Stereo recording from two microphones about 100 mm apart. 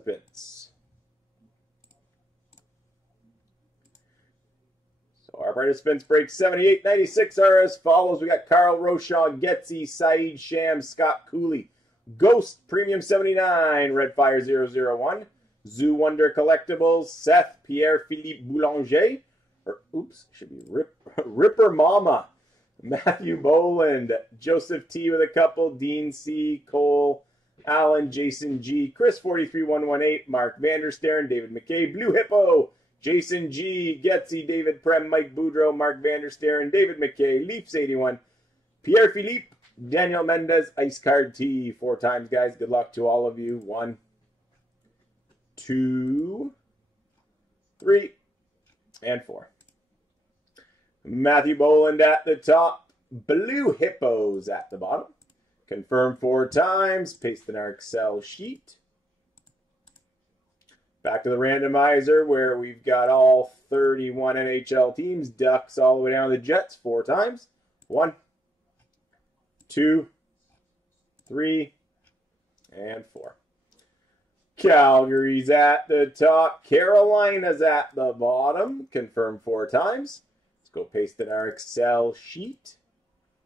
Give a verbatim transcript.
Vince. So our participants break seventy-eight ninety-six are as follows. We got Carl Roshaw, Getzy, Saeed Shams, Scott Cooley, Ghost Premium seventy-nine, Red Fire zero zero one, Zoo Wonder Collectibles, Seth, Pierre-Philippe Boulanger, or oops, should be Rip, Ripper Mama, Matthew Boland, Joseph T with a couple, Dean C, Cole, Alan, Jason G, Chris forty-three one one eight, Mark Vanderstern, David McKay, Blue Hippo, Jason G, Getzy, David Prem, Mike Boudreau, Mark Vanderstern, David McKay, Leafs eighty-one, Pierre-Philippe, Daniel Mendez, Ice Card T, four times, guys. Good luck to all of you. One, two, three, and four. Matthew Boland at the top. Blue Hippos at the bottom. Confirm four times. Paste in our Excel sheet. Back to the randomizer where we've got all thirty-one N H L teams. Ducks all the way down to the Jets four times. One, two, three, and four. Calgary's at the top. Carolina's at the bottom. Confirm four times. Let's go paste in our Excel sheet.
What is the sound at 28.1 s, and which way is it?
Speech, 35° left (ahead or behind).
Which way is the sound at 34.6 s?
25° left (ahead or behind).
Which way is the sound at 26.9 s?
20° left (ahead or behind).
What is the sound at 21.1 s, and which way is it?
Speech, 30° left (ahead or behind).